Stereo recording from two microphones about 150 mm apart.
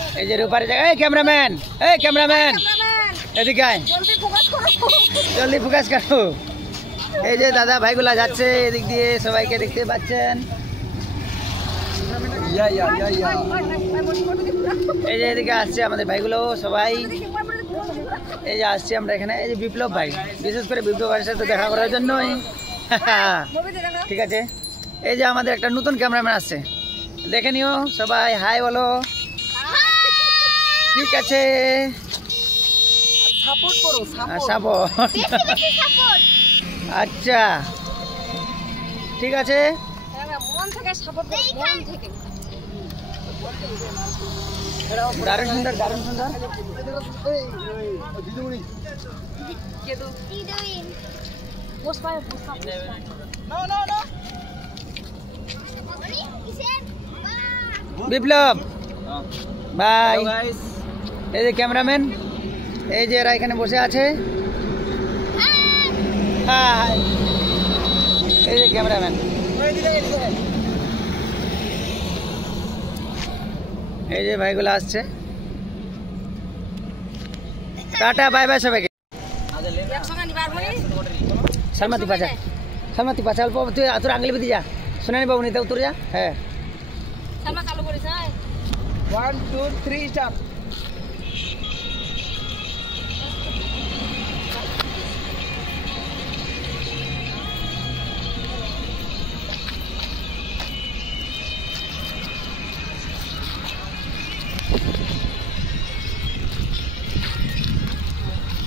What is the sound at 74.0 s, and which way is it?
Speech, centre (ahead or behind).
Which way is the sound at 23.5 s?
90° right.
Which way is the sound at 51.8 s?
15° right (ahead or behind).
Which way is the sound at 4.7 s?
90° right.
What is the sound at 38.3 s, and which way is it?
Music, 50° right (ahead or behind).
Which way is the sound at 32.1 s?
20° right (ahead or behind).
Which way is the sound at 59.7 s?
Centre (ahead or behind).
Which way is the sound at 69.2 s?
85° right.